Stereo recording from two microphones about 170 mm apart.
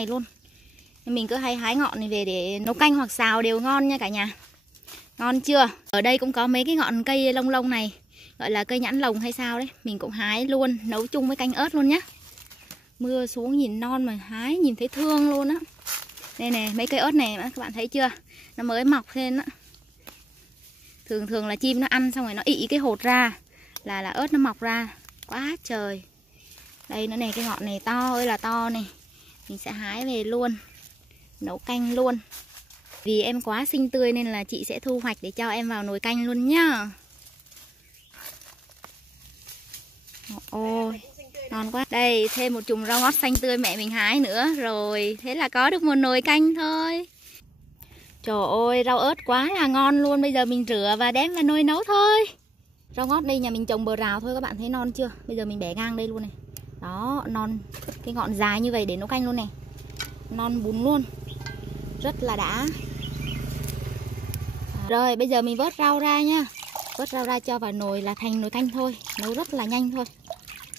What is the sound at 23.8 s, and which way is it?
Speech, 5° right (ahead or behind).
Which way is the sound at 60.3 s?
30° right (ahead or behind).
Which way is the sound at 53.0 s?
30° right (ahead or behind).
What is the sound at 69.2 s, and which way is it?
A woman's voice, 15° right (ahead or behind).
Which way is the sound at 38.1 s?
5° left (ahead or behind).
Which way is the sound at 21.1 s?
5° right (ahead or behind).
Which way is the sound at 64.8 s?
25° right (ahead or behind).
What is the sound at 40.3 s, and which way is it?
Speech, 5° right (ahead or behind).